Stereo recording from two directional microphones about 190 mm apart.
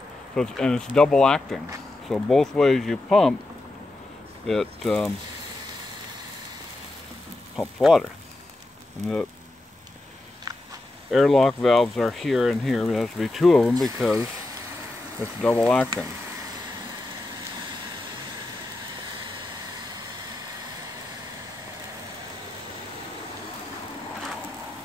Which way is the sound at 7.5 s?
Centre (ahead or behind).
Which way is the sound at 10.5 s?
20° right (ahead or behind).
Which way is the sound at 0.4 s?
5° left (ahead or behind).